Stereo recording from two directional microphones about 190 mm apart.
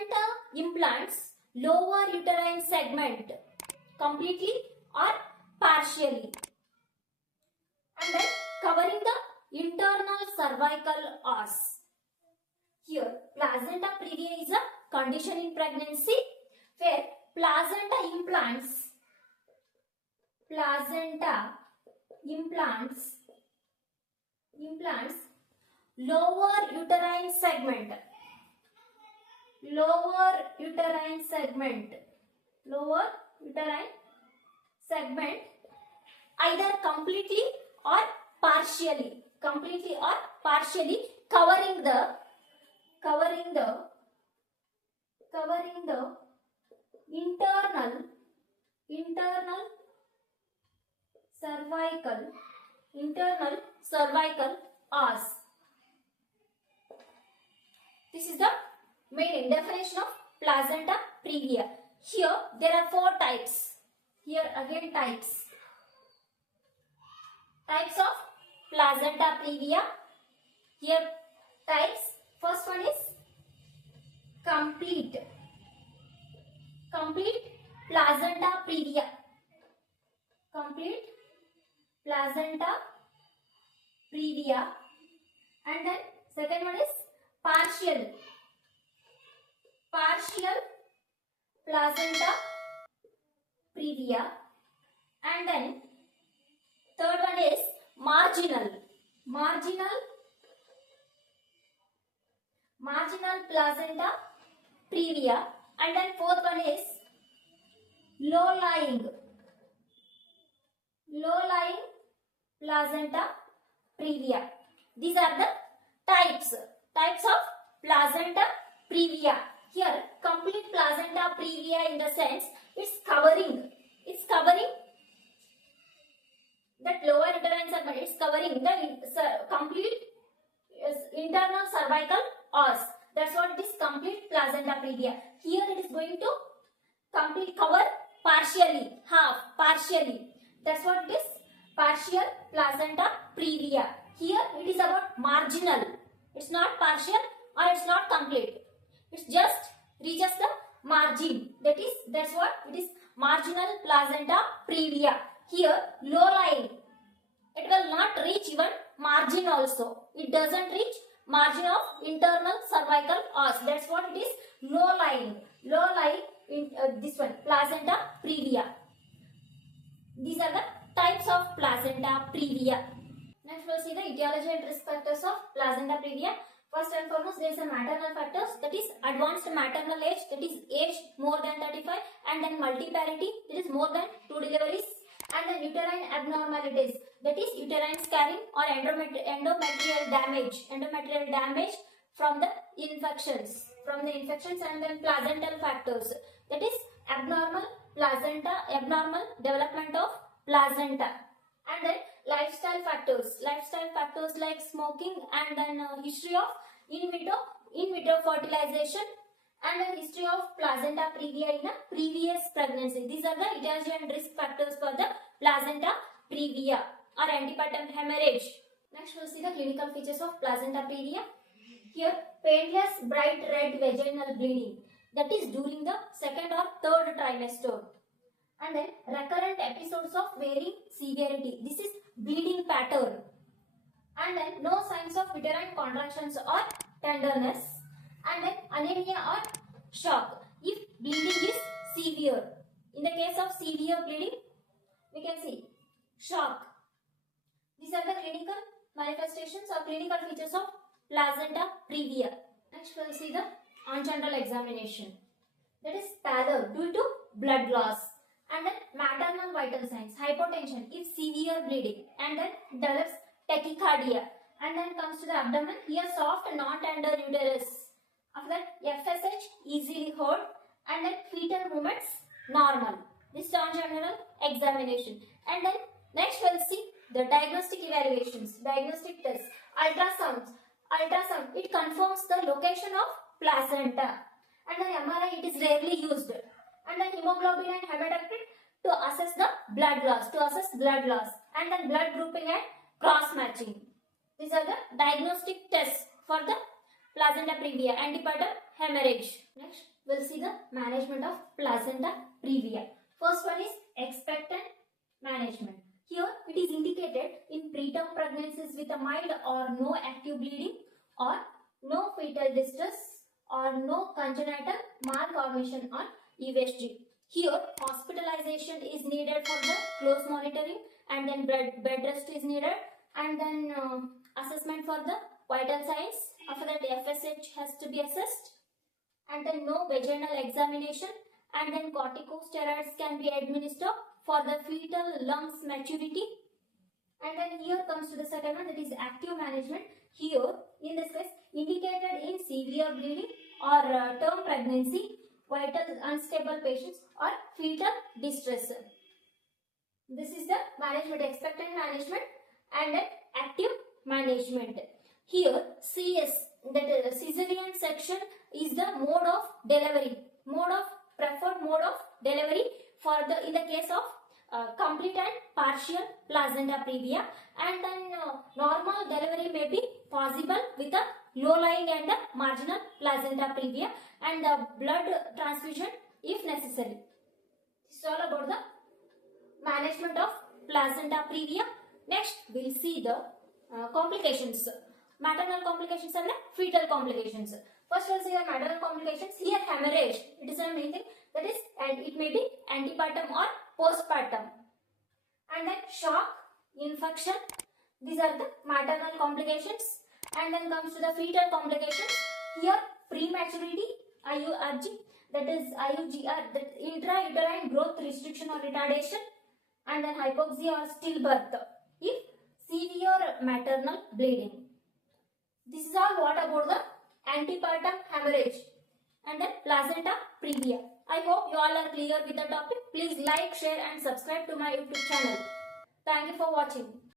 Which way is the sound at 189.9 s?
Centre (ahead or behind).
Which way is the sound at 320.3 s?
20° right (ahead or behind).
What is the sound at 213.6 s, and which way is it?
A woman's voice, 25° right (ahead or behind).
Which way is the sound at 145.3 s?
25° right (ahead or behind).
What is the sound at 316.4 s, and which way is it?
A woman's voice, 20° right (ahead or behind).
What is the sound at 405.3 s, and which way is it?
A woman's voice, 10° right (ahead or behind).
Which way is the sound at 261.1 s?
25° right (ahead or behind).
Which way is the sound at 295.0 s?
20° right (ahead or behind).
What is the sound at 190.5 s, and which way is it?
A woman's voice, 20° right (ahead or behind).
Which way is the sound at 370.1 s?
25° right (ahead or behind).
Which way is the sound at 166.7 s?
20° right (ahead or behind).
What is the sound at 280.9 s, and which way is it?
A woman's voice, 20° right (ahead or behind).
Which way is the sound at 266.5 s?
25° right (ahead or behind).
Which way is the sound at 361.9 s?
25° right (ahead or behind).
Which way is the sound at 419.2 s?
20° right (ahead or behind).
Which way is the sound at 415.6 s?
20° right (ahead or behind).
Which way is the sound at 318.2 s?
25° right (ahead or behind).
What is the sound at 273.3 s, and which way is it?
A woman's voice, 20° right (ahead or behind).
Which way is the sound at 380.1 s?
25° right (ahead or behind).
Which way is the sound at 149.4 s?
25° right (ahead or behind).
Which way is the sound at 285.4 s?
20° right (ahead or behind).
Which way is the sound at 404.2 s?
15° right (ahead or behind).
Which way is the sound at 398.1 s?
15° right (ahead or behind).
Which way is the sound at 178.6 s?
25° right (ahead or behind).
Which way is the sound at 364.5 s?
20° right (ahead or behind).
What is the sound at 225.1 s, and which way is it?
A woman's voice, 20° right (ahead or behind).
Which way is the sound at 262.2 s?
25° right (ahead or behind).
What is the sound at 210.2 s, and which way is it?
A woman's voice, 20° right (ahead or behind).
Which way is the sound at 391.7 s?
20° right (ahead or behind).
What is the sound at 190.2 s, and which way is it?
A woman's voice, centre (ahead or behind).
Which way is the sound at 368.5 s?
20° right (ahead or behind).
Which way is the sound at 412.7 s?
10° right (ahead or behind).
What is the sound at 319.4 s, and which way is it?
Bell, centre (ahead or behind).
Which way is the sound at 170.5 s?
25° right (ahead or behind).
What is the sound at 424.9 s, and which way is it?
Speech, centre (ahead or behind).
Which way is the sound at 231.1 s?
20° right (ahead or behind).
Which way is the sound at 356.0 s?
25° right (ahead or behind).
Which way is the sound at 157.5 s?
25° right (ahead or behind).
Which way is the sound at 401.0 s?
20° right (ahead or behind).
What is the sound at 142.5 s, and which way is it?
A woman's voice, 20° right (ahead or behind).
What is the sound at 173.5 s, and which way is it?
Speech, 20° right (ahead or behind).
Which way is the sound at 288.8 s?
20° right (ahead or behind).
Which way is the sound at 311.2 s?
25° right (ahead or behind).